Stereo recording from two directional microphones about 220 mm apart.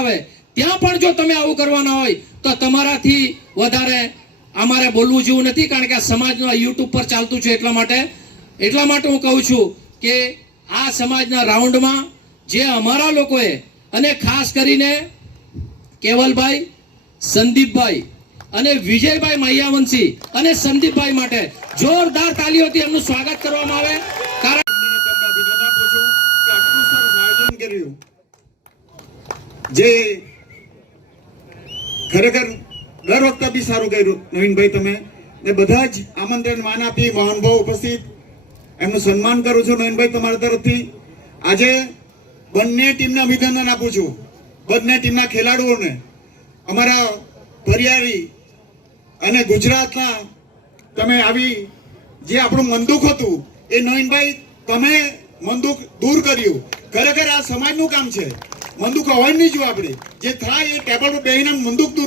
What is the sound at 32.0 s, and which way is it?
A man's voice, 45° left (ahead or behind).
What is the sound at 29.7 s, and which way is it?
A man's voice, 45° left (ahead or behind).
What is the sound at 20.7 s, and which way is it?
A man's voice, 45° left (ahead or behind).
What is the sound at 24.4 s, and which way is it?
Music, 45° left (ahead or behind).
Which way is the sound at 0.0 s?
50° left (ahead or behind).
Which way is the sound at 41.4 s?
45° left (ahead or behind).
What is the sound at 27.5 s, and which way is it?
Smoke detector, 45° left (ahead or behind).